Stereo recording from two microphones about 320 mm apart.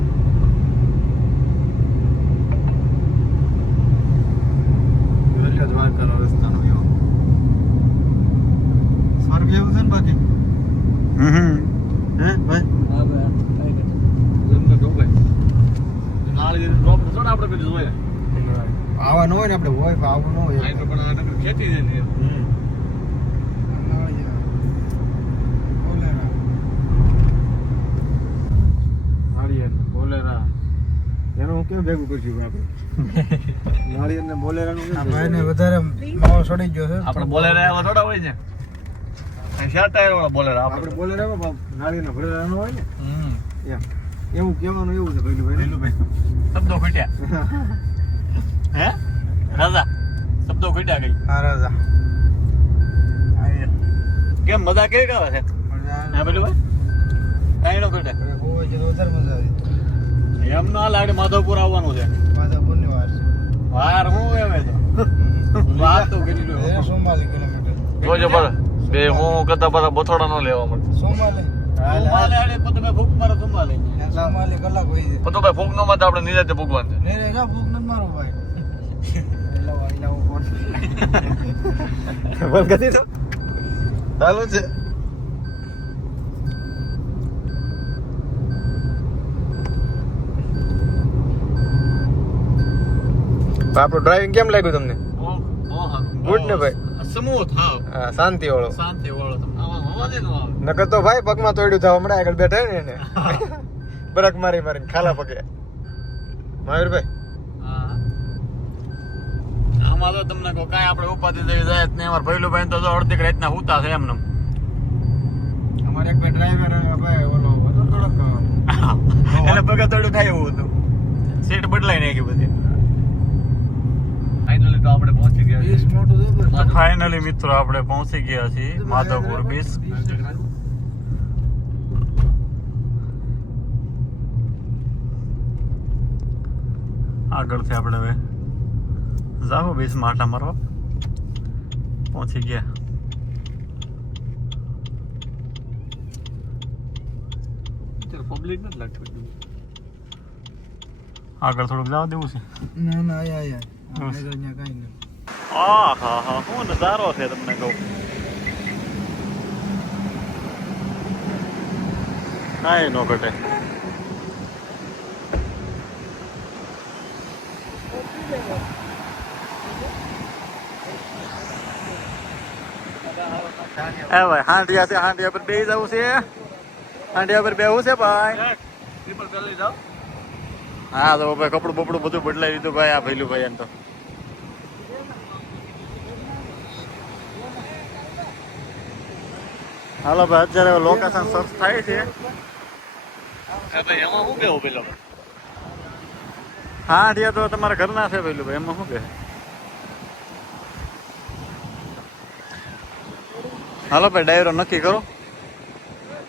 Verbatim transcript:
દ્વારકા રસ્તાનો એવો સ્વર્ગ જેવું છે ને બાકી હમ હમ હે ભાઈ હા ભાઈ લંબો જો ભાઈ નાળગીર ડ્રોપ તો આપણે કદી જોયા આવા ન હોય ને આપણે હોય આવું ન હોય આ તો પણ આ ખેતી છે ને હમ બોલેરા નાળિયેર બોલેરા એનું હું કેમ ભેગું કરશું આપણે નાળિયેર ને બોલેરા નું આ ભાઈ ને વધારે માવો છોડી ગયો છે આપણે બોલેરા એવા થોડા હોય ને આ શર્ટ આયો વાળા બોલેરા આપણે બોલેરા માં નાળિયેર ને ભરેલા ન હોય ને હમ એમ એવું કહેવાનું એવું છે ભાઈ ભાઈ ભાઈ શબ્દો ખોટ્યા હે રાજા શબ્દો ખોટ્યા ગઈ હા રાજા કેમ મજા કેવી કાવે છે હે પેલું ભાઈ કાઈ નો ખોટે બહુ જ વધારે મજા આવી એમ ના લાગે માધવપુર આવવાનું છે માધવપુર ની વાર છે વાર હું એમે તો વાત તો કરી લો સોમાલી કિલોમીટર જોજો પર બે હું કરતા પર બથોડા નો લેવા મળે સોમાલી સોમાલી આડે તો તમે ભૂખ મારો સોમાલી સોમાલી કલાક હોય છે તો ભાઈ ભૂખ નો માં આપણે નિરાતે ભૂખવાન છે ને રે ભૂખ ન મારો ભાઈ એલા વાઈલા કોણ બોલ કદી તો ચાલુ છે આપણું ડ્રાઇવિંગ કેમ લાગ્યું તમને ગુડ ને ભાઈ સ્મૂથ હા શાંતિ વાળો શાંતિ વાળો નકર તો ભાઈ પગમાં તોડ્યું થાવ હમણાં આગળ બેઠા ને એને બરક મારી મારીને ખાલા પગે મયુરભાઈ હા આમાં તો તમને કહો કાંઈ આપણે ઉપાધિ થઈ જાય ને અમારા ભૈલું ભાઈ તો અડધી રાતના હુતા છે એમને અમારે એક ભાઈ ડ્રાઈવર ભાઈ ઓલો હતો થોડોક એટલે પગે તોડ્યું થાય એવું હતું સીટ બદલાઈ નાખી બધી ફાઇનલી તો આપણે પહોંચી ગયા છીએ ફાઇનલી મિત્રો આપણે પહોંચી ગયા છીએ માધવપુર બીચ આગળથી આપણે હવે જાઓ બીચમાં આટા મારવા પહોંચી ગયા પબ્લિક નથી લાગતું આગળ થોડુંક જવા દેવું છે ના ના આયા આયા હા હા હા શું નજારો છે તમને કહું કાંઈ ન ઘટે એ ભાઈ હાંડિયા છે હાંડિયા પર બેસી જવું છે હાંડિયા પર બેવું છે ભાઈ હા તો ભાઈ કપડું બપડું બધું બદલાઈ દીધું ભાઈ આ ભૈલું ભાઈ એમ તો હાલો ભાઈ અત્યારે લોકેશન સર્ચ થાય છે એમાં શું કેવું પેલો હા ઠીક તો તમારા ઘરના છે પેલું ભાઈ એમાં શું કે હાલો ભાઈ ડાયરો નક્કી કરો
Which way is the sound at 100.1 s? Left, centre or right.
Centre.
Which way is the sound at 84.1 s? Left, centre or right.
Centre.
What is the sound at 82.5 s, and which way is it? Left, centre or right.
Speech, centre.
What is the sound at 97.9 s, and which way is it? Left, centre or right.
Speech, centre.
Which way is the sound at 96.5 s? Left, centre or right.
Centre.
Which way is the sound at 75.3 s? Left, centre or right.
Centre.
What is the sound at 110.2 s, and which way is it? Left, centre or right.
Speech, left.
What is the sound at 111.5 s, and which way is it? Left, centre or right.
Speech, centre.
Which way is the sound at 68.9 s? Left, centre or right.
Centre.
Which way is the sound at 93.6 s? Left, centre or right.
Centre.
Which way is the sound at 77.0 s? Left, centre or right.
Right.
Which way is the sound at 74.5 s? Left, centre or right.
Centre.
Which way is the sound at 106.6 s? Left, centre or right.
Centre.